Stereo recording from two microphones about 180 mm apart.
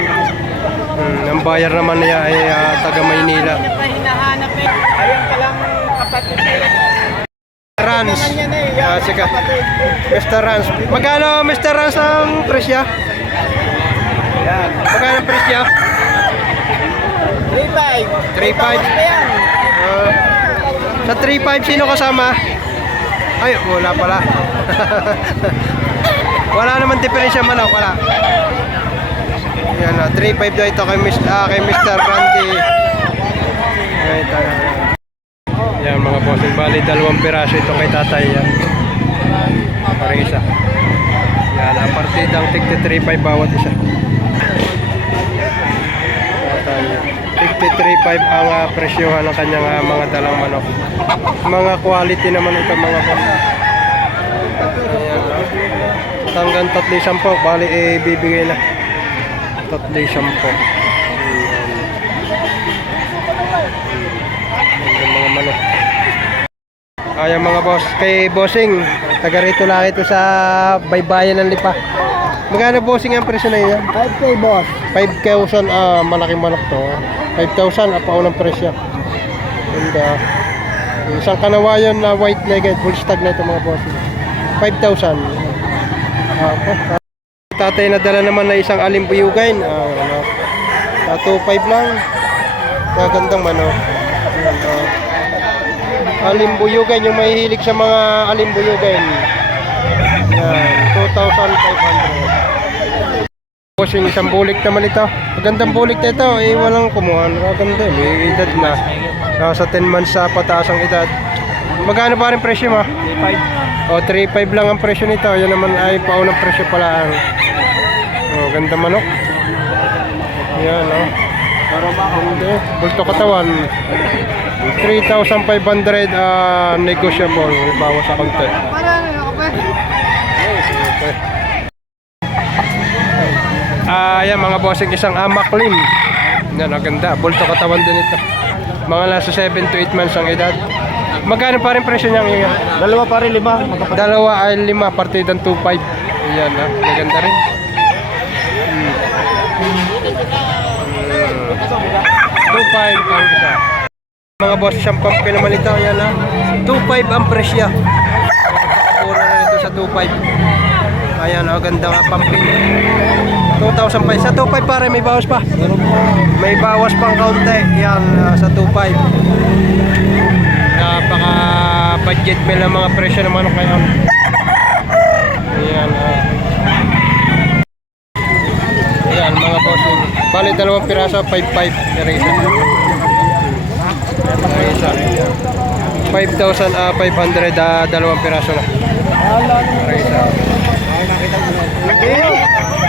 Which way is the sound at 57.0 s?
15° right (ahead or behind).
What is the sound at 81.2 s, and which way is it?
Speech, centre (ahead or behind).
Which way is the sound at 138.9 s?
10° right (ahead or behind).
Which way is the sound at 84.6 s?
5° left (ahead or behind).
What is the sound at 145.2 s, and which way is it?
Speech, 10° right (ahead or behind).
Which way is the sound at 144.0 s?
20° right (ahead or behind).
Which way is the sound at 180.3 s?
Centre (ahead or behind).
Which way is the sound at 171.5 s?
5° right (ahead or behind).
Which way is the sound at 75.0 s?
Centre (ahead or behind).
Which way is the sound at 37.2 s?
5° right (ahead or behind).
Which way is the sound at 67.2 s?
Centre (ahead or behind).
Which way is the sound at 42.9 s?
5° right (ahead or behind).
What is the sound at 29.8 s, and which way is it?
Speech, centre (ahead or behind).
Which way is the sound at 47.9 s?
5° right (ahead or behind).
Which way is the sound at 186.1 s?
5° right (ahead or behind).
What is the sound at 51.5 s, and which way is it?
Speech, 15° right (ahead or behind).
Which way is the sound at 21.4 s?
Centre (ahead or behind).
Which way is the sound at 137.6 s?
35° right (ahead or behind).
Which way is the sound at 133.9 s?
Centre (ahead or behind).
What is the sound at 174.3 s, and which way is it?
Chicken, 45° right (ahead or behind).